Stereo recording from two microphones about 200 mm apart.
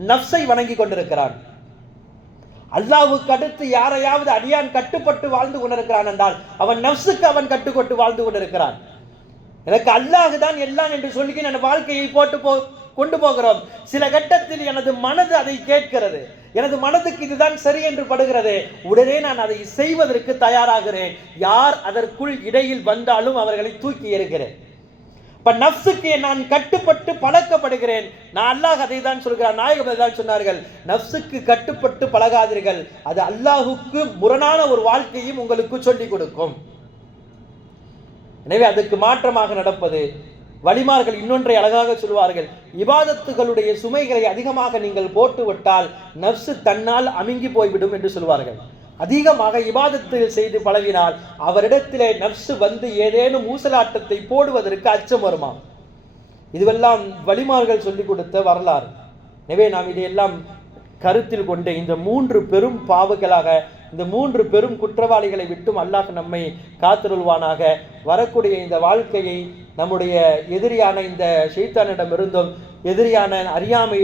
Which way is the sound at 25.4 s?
10° left (ahead or behind).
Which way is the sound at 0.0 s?
15° left (ahead or behind).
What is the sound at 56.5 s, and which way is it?
Speech, 15° left (ahead or behind).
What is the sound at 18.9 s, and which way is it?
A man's voice, 15° left (ahead or behind).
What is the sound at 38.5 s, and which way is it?
A man's voice, 15° left (ahead or behind).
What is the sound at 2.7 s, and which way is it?
A man's voice, 15° left (ahead or behind).